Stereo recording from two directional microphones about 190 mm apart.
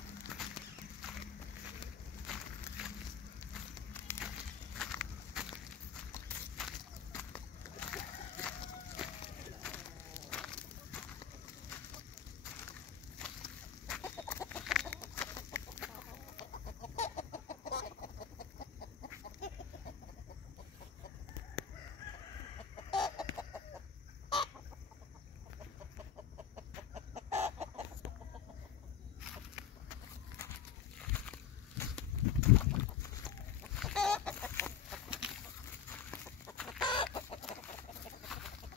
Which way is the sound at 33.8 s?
5° left (ahead or behind).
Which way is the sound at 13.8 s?
5° left (ahead or behind).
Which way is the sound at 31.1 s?
10° left (ahead or behind).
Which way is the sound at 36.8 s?
25° left (ahead or behind).